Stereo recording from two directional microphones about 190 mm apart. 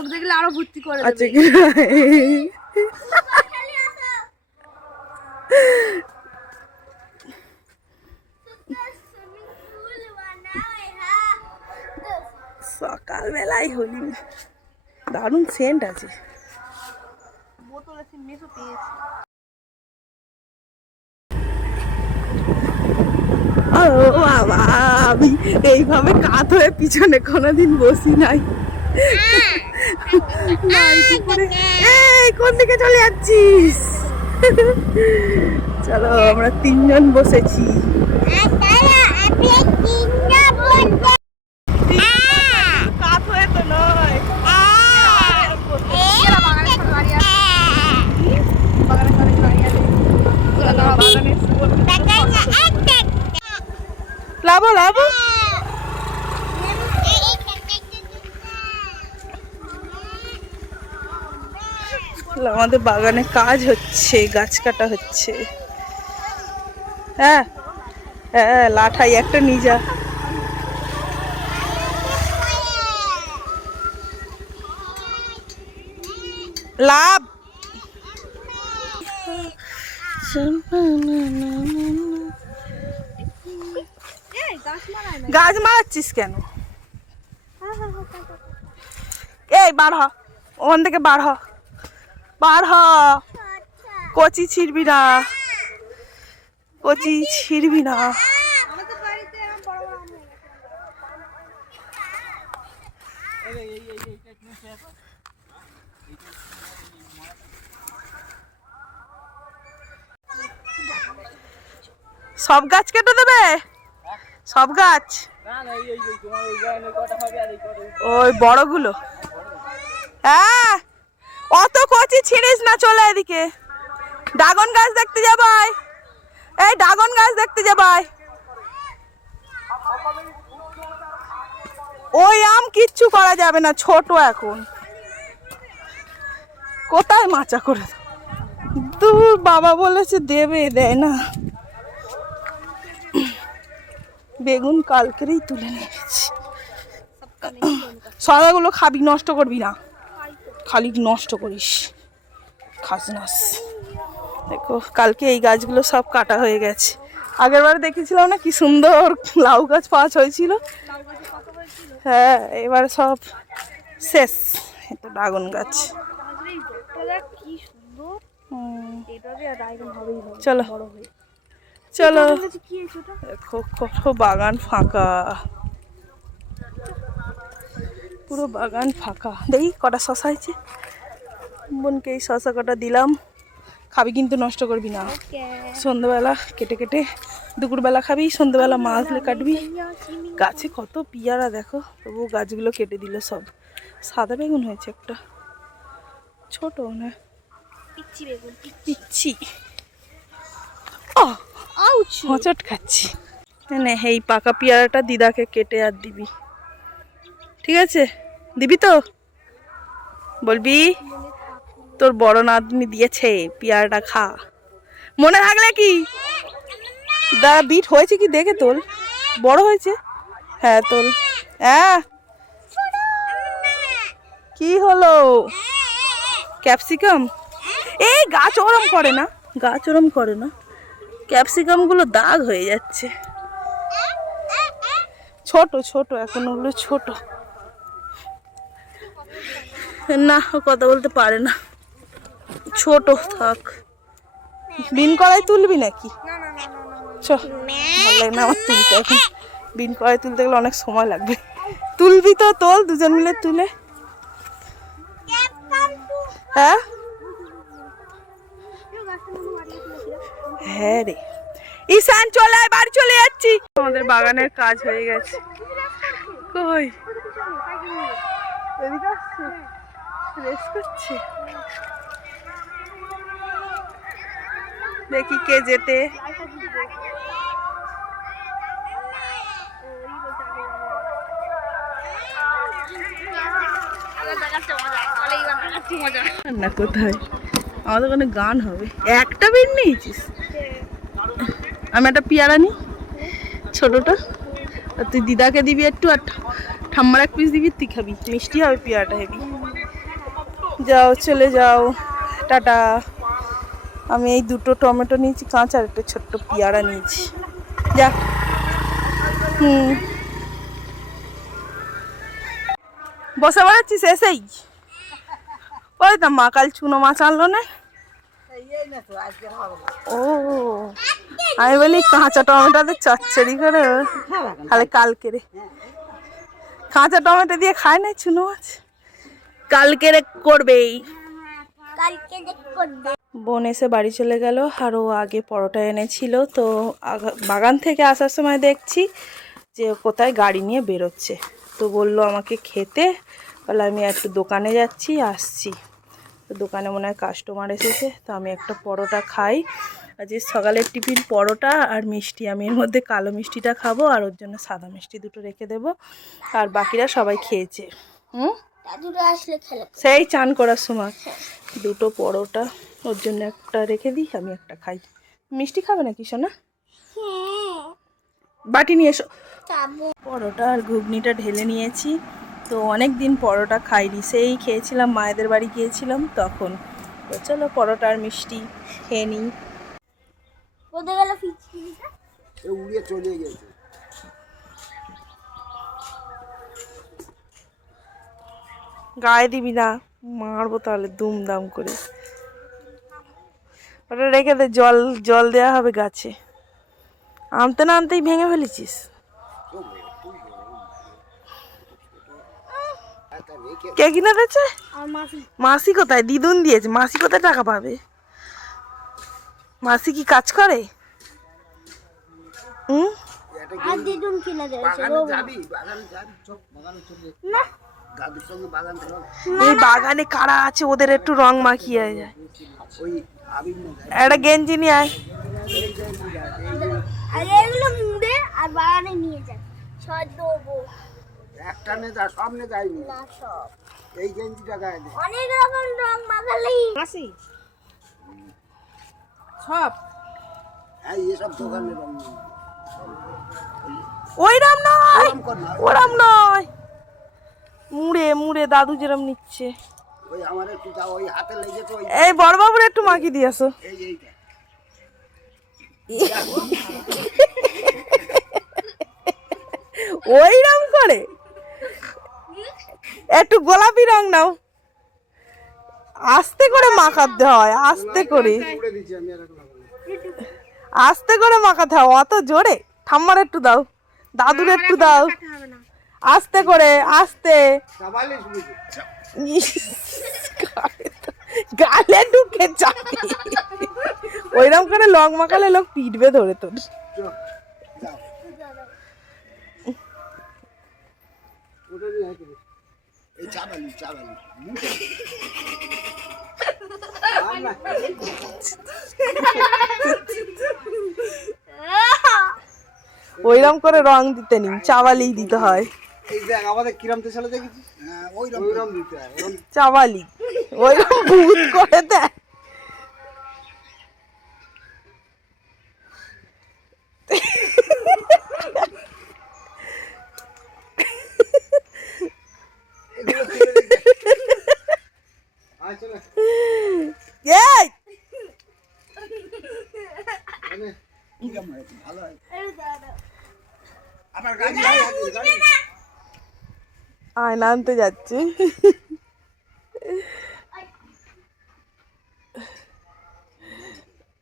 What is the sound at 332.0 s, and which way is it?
A woman's voice, 45° right (ahead or behind).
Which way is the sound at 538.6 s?
15° right (ahead or behind).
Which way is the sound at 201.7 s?
60° right (ahead or behind).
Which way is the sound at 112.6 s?
5° right (ahead or behind).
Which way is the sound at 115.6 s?
10° left (ahead or behind).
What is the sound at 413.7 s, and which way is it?
Speech, 20° right (ahead or behind).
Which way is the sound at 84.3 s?
40° left (ahead or behind).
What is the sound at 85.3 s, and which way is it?
Speech, 10° right (ahead or behind).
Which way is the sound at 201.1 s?
20° right (ahead or behind).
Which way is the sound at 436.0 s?
30° right (ahead or behind).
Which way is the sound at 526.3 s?
25° right (ahead or behind).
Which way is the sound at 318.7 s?
30° right (ahead or behind).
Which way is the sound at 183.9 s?
20° right (ahead or behind).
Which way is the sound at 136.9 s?
20° right (ahead or behind).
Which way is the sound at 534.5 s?
45° right (ahead or behind).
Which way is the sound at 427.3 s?
35° right (ahead or behind).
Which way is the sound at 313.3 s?
5° left (ahead or behind).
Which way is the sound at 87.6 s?
20° right (ahead or behind).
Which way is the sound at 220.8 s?
25° right (ahead or behind).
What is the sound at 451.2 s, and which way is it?
Speech, 60° right (ahead or behind).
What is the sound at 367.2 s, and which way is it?
Baby cry, 30° right (ahead or behind).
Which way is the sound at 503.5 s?
20° right (ahead or behind).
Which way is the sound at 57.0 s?
60° right (ahead or behind).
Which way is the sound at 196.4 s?
10° right (ahead or behind).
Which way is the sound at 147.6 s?
25° right (ahead or behind).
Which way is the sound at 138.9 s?
15° right (ahead or behind).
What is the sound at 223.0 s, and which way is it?
Howl, 10° right (ahead or behind).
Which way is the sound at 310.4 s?
25° right (ahead or behind).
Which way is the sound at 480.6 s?
10° right (ahead or behind).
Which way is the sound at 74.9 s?
30° right (ahead or behind).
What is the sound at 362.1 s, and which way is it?
Speech, 5° left (ahead or behind).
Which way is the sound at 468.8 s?
10° left (ahead or behind).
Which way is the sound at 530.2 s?
5° right (ahead or behind).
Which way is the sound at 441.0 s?
60° right (ahead or behind).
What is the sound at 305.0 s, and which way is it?
Speech, 10° right (ahead or behind).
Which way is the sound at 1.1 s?
20° left (ahead or behind).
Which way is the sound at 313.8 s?
5° right (ahead or behind).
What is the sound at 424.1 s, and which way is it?
A woman's voice, 5° right (ahead or behind).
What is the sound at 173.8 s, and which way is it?
Speech, centre (ahead or behind).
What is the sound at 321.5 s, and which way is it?
A woman's voice, 20° right (ahead or behind).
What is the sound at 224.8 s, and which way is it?
Speech, 15° right (ahead or behind).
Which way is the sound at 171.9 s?
Centre (ahead or behind).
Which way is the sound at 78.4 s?
25° right (ahead or behind).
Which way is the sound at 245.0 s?
20° right (ahead or behind).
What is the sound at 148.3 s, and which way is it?
Speech, 25° right (ahead or behind).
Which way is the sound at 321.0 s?
30° right (ahead or behind).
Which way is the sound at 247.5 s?
50° right (ahead or behind).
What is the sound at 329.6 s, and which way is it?
Speech, 5° right (ahead or behind).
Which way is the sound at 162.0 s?
15° right (ahead or behind).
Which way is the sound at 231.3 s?
10° left (ahead or behind).